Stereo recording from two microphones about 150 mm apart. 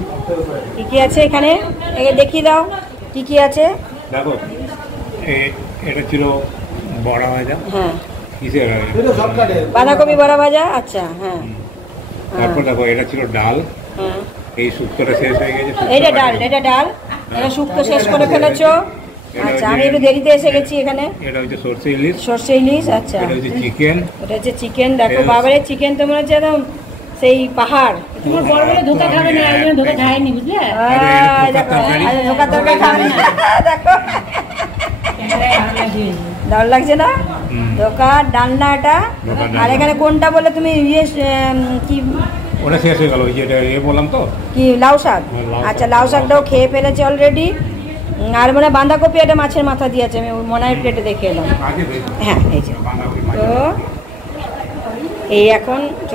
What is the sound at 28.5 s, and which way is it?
A woman's voice, 90° left.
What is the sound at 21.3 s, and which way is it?
Speech, 90° left.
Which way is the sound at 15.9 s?
5° left (ahead or behind).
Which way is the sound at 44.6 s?
5° left (ahead or behind).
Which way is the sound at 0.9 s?
5° left (ahead or behind).